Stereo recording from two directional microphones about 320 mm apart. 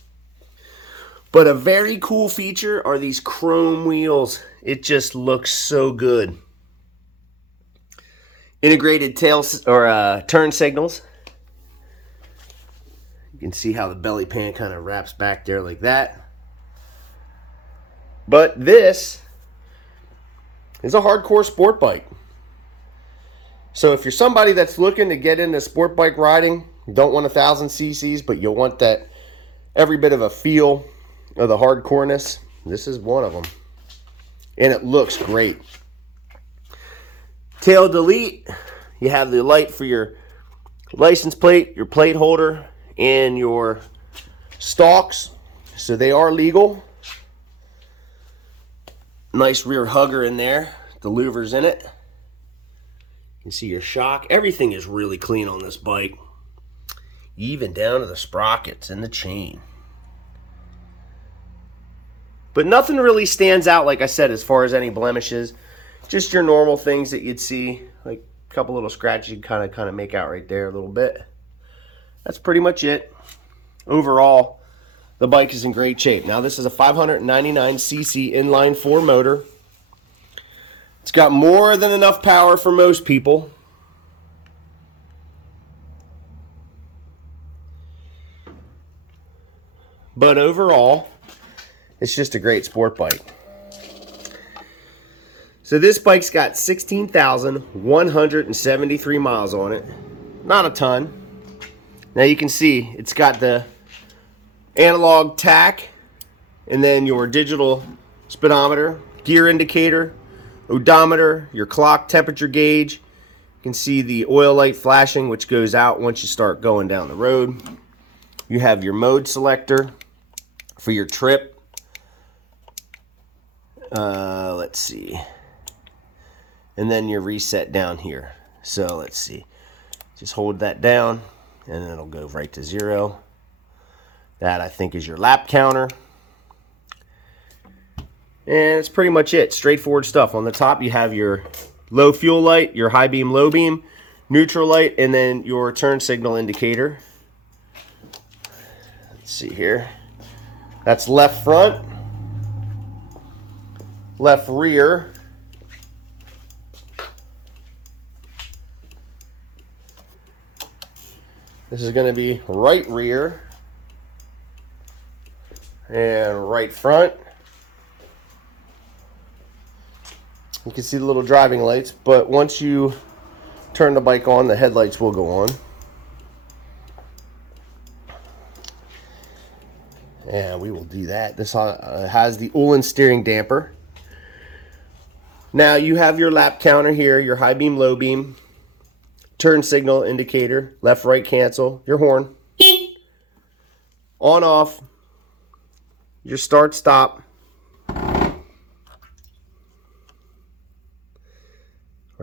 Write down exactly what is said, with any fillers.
But a very cool feature are these chrome wheels. It just looks so good. Integrated tail or uh, turn signals. You can see how the belly pan kind of wraps back there like that. But this is a hardcore sport bike. So if you're somebody that's looking to get into sport bike riding, you don't want a thousand cc's, but you want that every bit of a feel of the hardcoreness, this is one of them. And it looks great. Tail delete, you have the light for your license plate, your plate holder, and your stalks. So they are legal. Nice rear hugger in there. The louvers in it. You can see your shock. Everything is really clean on this bike. Even down to the sprockets and the chain. But nothing really stands out, like I said, as far as any blemishes. Just your normal things that you'd see. Like a couple little scratches you can kind of, kind of make out right there a little bit. That's pretty much it. Overall, the bike is in great shape. Now, this is a five hundred ninety-nine c c inline four motor. It's got more than enough power for most people. But overall, it's just a great sport bike. So this bike's got sixteen thousand one hundred seventy-three miles on it. Not a ton. Now you can see it's got the analog tack and then your digital speedometer, gear indicator, odometer, your clock temperature gauge. You can see the oil light flashing, which goes out once you start going down the road. You have your mode selector for your trip. Uh, let's see. And then your reset down here. So let's see. Just hold that down and it'll go right to zero. That I think is your lap counter. And it's pretty much it. Straightforward stuff. On the top you have your low fuel light, your high beam, low beam, neutral light, and then your turn signal indicator. Let's see here. That's left front, left rear, this is going to be right rear, and right front. You can see the little driving lights, but once you turn the bike on, the headlights will go on. And we will do that. This uh, has the Öhlins steering damper. Now you have your lap counter here, your high beam, low beam, turn signal indicator, left, right cancel, your horn, on, off, your start, stop.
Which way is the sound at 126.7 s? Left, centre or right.
Centre.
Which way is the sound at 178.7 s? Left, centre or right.
Centre.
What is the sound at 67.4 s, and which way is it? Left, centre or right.
Speech, centre.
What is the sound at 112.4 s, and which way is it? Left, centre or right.
Speech, centre.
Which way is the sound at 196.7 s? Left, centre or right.
Centre.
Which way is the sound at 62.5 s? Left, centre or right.
Centre.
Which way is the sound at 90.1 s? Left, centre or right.
Centre.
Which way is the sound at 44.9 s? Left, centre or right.
Centre.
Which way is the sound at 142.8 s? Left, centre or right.
Centre.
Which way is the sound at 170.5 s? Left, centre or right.
Centre.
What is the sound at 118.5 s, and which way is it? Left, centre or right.
Speech, centre.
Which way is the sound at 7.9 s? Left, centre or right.
Centre.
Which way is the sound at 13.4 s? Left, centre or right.
Centre.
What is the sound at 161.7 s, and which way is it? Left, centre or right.
Speech, centre.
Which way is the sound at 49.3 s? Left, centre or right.
Centre.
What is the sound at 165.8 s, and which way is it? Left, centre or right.
Speech, centre.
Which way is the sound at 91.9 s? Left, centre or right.
Centre.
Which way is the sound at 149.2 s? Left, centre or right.
Centre.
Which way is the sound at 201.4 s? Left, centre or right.
Centre.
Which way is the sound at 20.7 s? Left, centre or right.
Centre.